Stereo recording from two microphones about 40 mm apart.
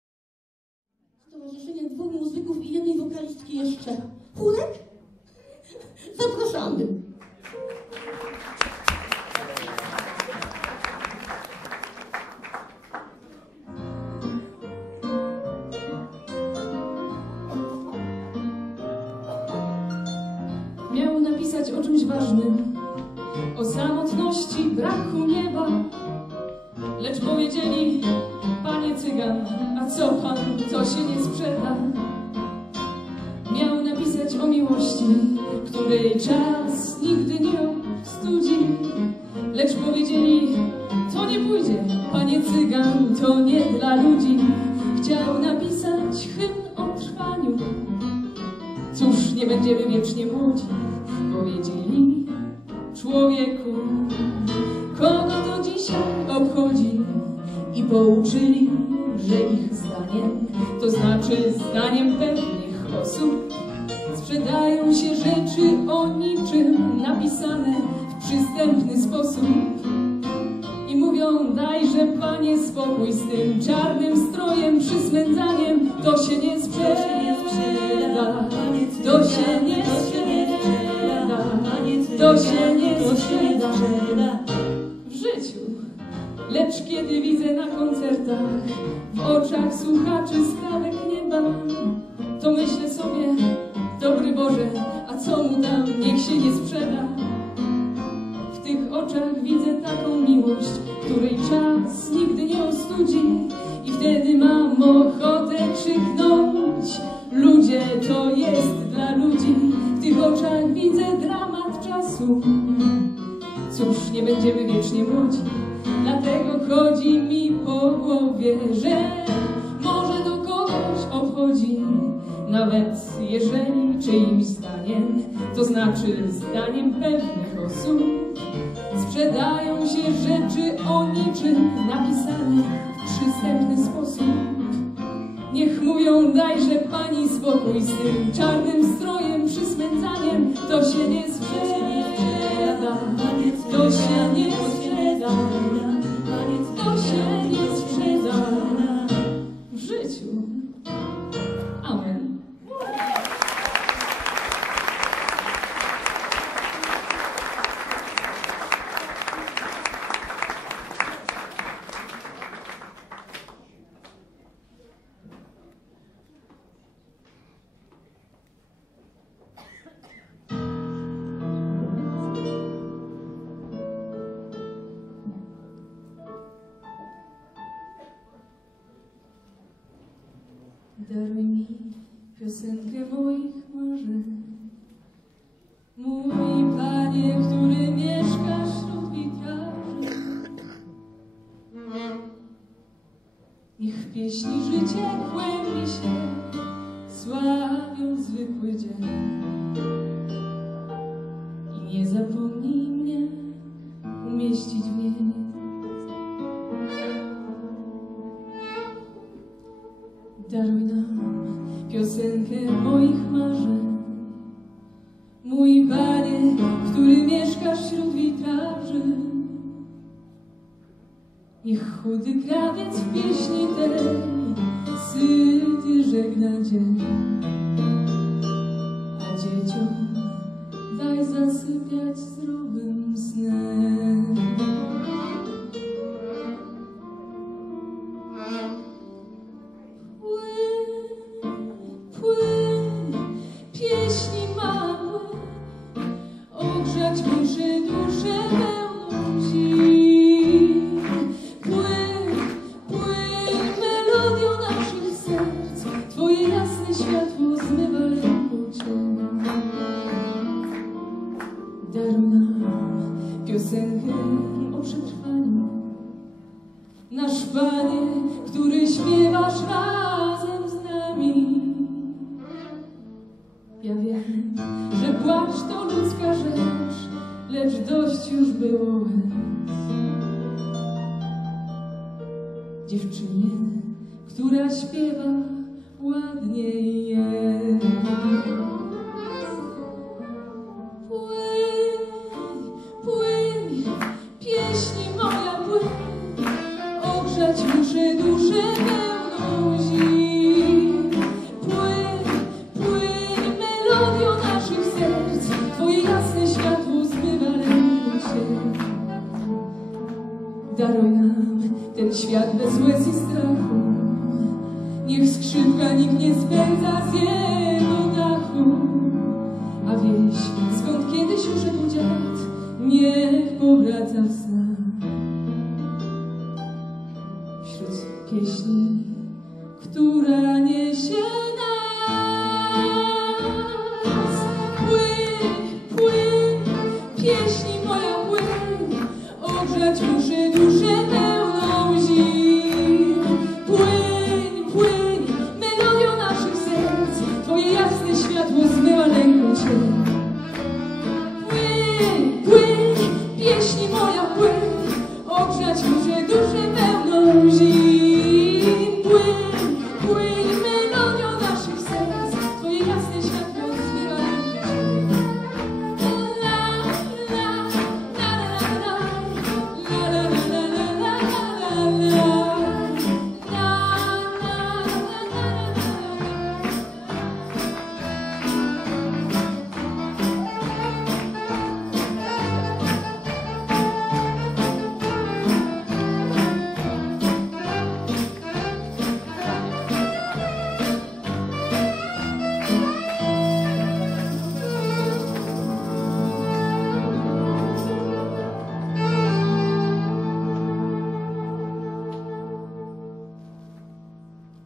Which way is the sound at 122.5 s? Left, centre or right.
Left.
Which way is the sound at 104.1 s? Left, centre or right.
Left.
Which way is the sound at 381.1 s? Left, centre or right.
Left.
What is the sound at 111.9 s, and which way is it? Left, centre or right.
Music, left.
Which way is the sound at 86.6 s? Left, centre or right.
Left.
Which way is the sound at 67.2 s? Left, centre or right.
Left.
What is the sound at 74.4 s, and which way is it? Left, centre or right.
A capella, left.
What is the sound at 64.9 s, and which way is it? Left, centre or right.
Music, left.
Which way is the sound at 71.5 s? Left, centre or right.
Left.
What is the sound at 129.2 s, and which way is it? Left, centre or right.
Music, left.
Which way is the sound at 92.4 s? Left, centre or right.
Left.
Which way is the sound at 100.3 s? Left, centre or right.
Left.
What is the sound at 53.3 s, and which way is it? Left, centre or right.
Music, left.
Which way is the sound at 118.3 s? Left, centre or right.
Left.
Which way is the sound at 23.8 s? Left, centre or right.
Left.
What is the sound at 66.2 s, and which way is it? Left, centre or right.
Music, left.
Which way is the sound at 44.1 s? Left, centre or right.
Left.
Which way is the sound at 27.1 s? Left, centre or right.
Left.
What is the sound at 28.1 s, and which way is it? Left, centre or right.
Music, left.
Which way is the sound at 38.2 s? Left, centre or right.
Left.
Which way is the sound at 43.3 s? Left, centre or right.
Left.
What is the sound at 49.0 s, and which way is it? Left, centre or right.
Music, left.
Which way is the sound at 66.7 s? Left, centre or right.
Left.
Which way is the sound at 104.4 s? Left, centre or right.
Left.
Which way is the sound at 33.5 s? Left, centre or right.
Left.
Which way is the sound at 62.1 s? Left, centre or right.
Left.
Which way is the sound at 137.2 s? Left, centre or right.
Left.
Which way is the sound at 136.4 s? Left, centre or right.
Left.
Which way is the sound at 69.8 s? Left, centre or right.
Left.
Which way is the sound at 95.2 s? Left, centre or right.
Left.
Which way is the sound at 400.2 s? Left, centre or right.
Left.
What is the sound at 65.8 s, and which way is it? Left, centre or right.
Music, left.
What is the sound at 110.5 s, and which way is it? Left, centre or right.
A capella, left.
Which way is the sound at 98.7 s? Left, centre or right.
Left.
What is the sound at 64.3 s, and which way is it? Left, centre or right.
Music, left.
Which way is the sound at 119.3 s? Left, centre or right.
Left.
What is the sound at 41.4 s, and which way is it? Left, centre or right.
A woman's voice, left.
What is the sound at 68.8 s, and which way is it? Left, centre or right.
Speech, left.